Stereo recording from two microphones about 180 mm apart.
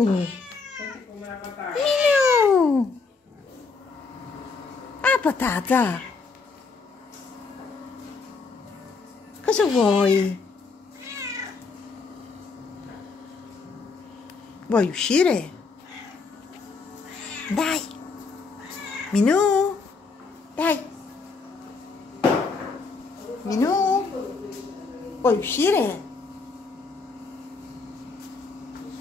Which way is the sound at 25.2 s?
10° left (ahead or behind).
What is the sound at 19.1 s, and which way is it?
A woman's voice, 5° left (ahead or behind).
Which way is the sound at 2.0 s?
15° right (ahead or behind).